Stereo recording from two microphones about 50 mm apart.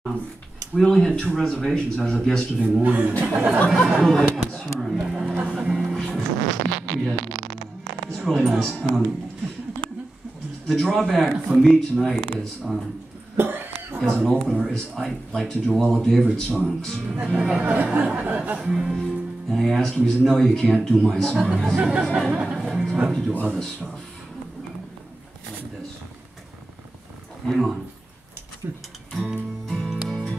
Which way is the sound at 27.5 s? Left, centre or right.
Centre.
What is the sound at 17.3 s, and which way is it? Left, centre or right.
Speech, right.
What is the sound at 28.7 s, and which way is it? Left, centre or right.
Music, right.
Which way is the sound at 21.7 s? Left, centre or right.
Right.